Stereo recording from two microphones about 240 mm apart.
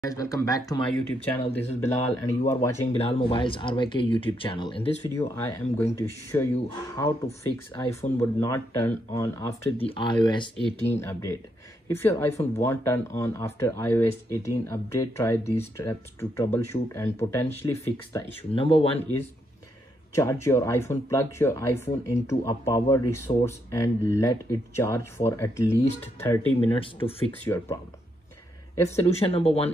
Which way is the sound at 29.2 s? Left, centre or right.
Left.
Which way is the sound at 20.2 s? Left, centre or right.
Centre.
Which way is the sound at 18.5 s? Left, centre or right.
Left.